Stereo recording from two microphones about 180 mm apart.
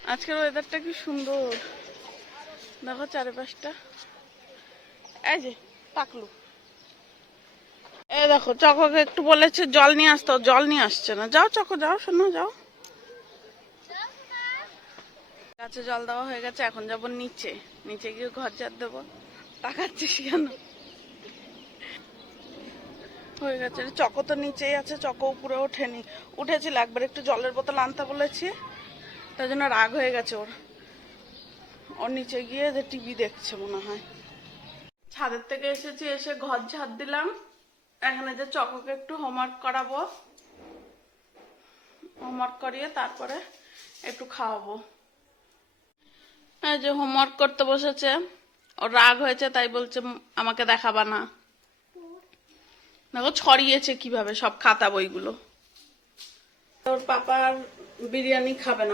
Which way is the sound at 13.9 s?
55° left (ahead or behind).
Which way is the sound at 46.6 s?
5° left (ahead or behind).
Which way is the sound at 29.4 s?
5° right (ahead or behind).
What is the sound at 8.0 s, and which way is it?
Speech, 55° left (ahead or behind).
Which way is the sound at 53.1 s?
Centre (ahead or behind).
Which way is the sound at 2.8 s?
5° left (ahead or behind).